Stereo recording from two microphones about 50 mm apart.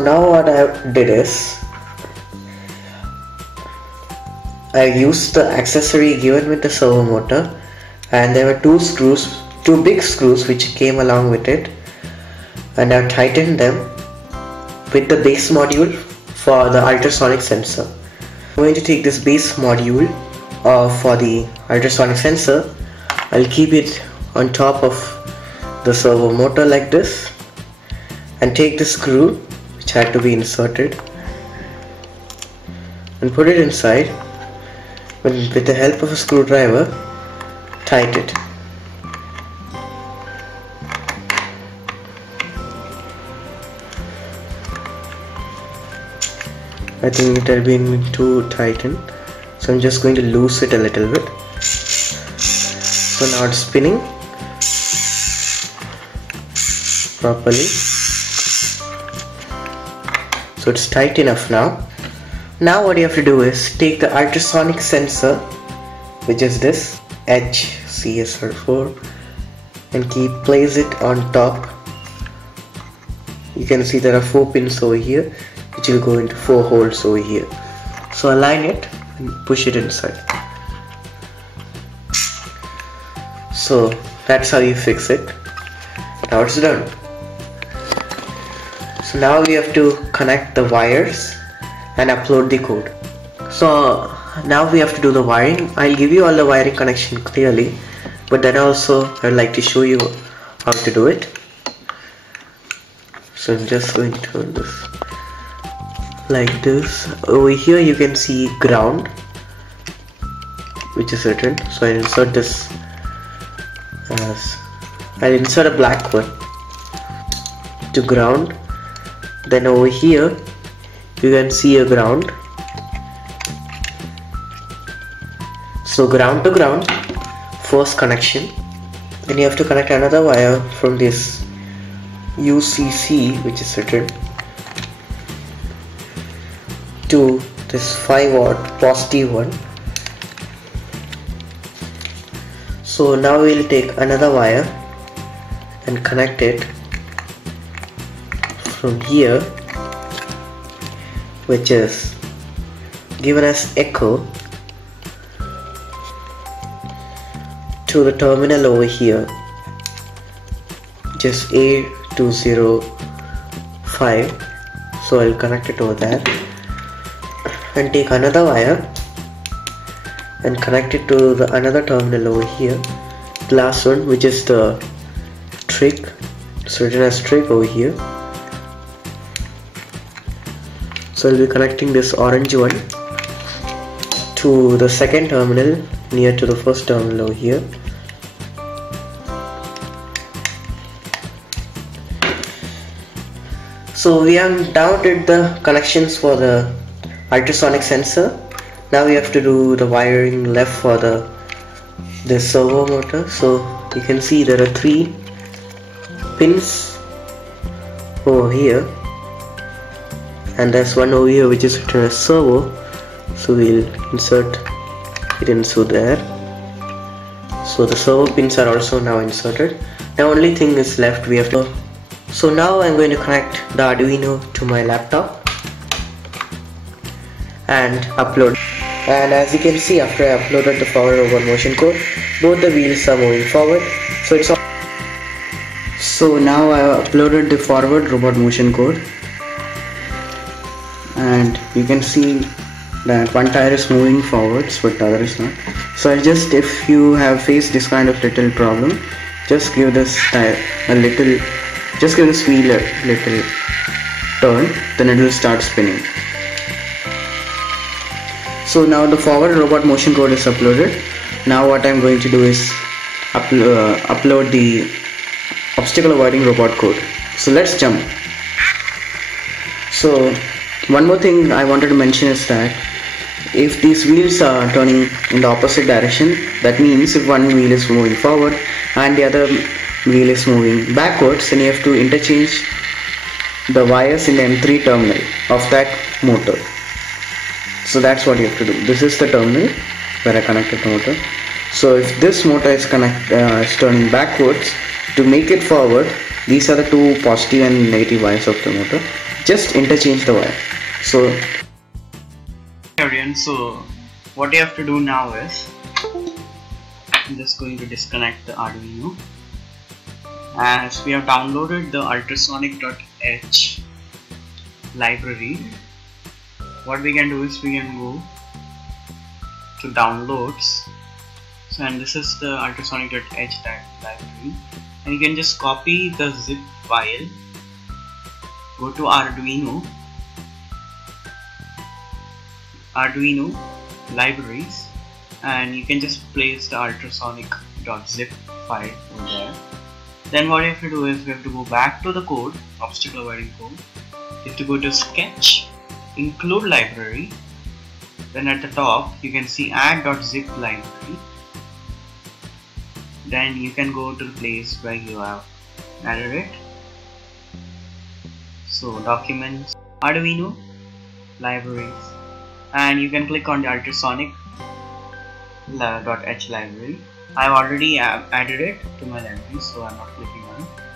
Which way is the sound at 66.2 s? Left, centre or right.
Centre.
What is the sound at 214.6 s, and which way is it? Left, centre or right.
Music, centre.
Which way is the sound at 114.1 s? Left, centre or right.
Centre.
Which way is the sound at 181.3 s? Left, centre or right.
Left.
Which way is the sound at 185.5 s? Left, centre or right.
Centre.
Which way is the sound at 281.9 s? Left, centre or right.
Centre.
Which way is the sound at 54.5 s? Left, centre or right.
Centre.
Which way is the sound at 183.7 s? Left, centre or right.
Centre.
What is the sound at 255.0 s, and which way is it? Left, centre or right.
A man's voice, centre.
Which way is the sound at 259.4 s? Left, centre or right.
Centre.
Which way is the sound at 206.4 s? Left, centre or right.
Left.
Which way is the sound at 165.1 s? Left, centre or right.
Left.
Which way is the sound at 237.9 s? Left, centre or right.
Centre.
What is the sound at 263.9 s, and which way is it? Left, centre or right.
Speech, centre.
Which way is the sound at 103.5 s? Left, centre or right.
Centre.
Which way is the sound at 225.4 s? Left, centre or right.
Centre.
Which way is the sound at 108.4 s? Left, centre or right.
Centre.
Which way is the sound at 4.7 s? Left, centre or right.
Centre.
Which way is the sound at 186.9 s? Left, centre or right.
Left.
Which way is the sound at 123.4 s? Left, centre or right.
Centre.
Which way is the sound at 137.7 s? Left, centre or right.
Centre.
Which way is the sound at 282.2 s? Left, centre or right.
Centre.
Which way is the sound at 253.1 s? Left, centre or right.
Centre.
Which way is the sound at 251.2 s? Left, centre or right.
Centre.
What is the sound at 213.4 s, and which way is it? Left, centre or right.
Speech, left.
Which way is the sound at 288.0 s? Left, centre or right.
Left.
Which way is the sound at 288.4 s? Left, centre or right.
Centre.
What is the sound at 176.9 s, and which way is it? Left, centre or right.
Speech, centre.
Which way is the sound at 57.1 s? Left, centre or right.
Centre.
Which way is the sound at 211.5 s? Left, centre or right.
Left.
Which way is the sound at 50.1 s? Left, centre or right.
Centre.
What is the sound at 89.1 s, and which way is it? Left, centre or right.
Speech, centre.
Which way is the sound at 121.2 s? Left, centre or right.
Left.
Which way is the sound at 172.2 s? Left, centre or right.
Centre.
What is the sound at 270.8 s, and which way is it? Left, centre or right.
A man's voice, centre.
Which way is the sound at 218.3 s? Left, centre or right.
Centre.